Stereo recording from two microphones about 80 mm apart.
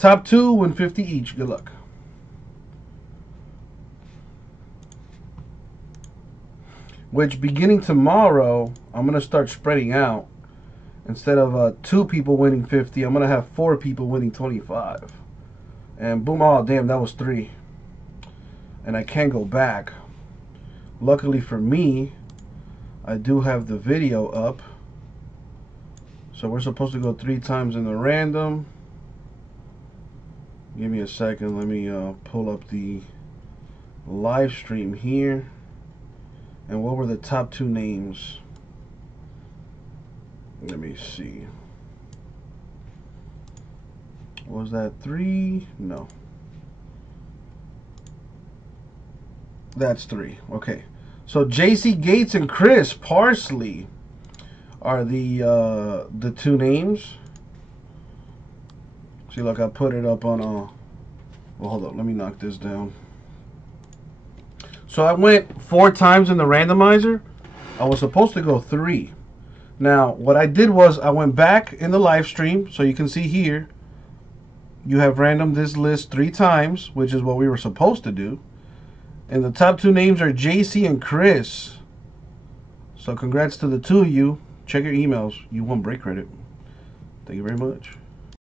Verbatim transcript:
Top two win fifty each. Good luck. Which, beginning tomorrow, I'm going to start spreading out. Instead of uh, two people winning fifty, I'm going to have four people winning twenty-five. And boom, oh damn, that was three. And I can't go back. Luckily for me, I do have the video up. So we're supposed to go three times in the random. Give me a second. Let me uh, pull up the live stream here. And what were the top two names? Let me see. Was that three? No. That's three. Okay. So J C Gates and Chris Parsley are the uh, the two names. See, like I put it up on a. Well, hold up. Let me knock this down. So I went four times in the randomizer. I was supposed to go three. Now, what I did was I went back in the live stream. So you can see here, you have random this list three times, which is what we were supposed to do. And the top two names are J C and Chris. So congrats to the two of you. Check your emails. You won break credit. Thank you very much.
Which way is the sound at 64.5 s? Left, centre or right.
Centre.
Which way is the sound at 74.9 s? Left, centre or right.
Centre.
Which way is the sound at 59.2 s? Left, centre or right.
Centre.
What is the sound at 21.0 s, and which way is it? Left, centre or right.
Speech, centre.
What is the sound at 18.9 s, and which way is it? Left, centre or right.
Speech, left.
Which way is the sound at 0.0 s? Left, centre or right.
Centre.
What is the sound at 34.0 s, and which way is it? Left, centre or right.
Speech, left.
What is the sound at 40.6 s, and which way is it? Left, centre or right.
Speech, centre.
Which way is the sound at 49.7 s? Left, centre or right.
Centre.